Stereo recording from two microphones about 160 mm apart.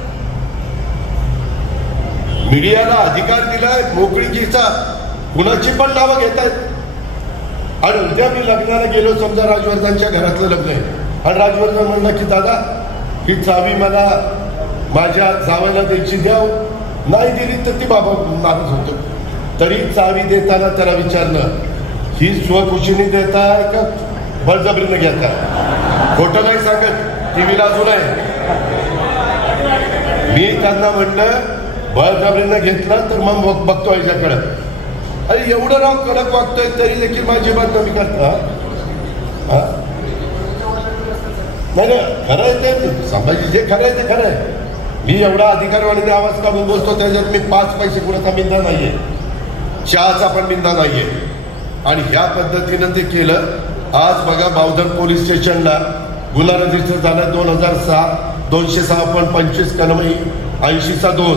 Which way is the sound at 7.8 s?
40° right (ahead or behind).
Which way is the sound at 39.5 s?
40° right (ahead or behind).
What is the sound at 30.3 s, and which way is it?
A man's voice, 40° right (ahead or behind).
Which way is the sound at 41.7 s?
40° right (ahead or behind).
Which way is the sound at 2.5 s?
40° right (ahead or behind).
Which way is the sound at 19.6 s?
40° right (ahead or behind).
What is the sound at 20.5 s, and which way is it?
A man's voice, 40° right (ahead or behind).